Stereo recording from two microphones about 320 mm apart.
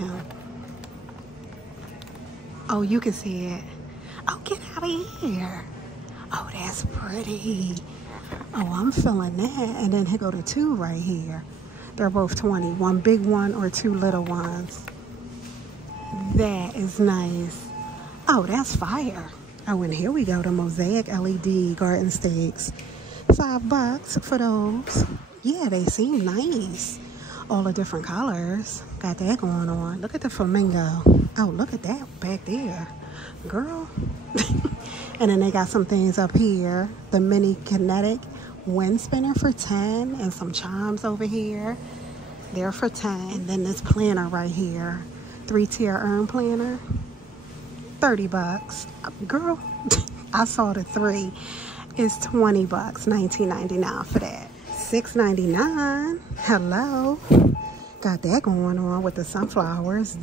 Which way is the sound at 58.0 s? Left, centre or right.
Centre.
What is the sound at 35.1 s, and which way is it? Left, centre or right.
A woman's voice, centre.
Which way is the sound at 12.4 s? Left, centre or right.
Centre.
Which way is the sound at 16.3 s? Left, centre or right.
Centre.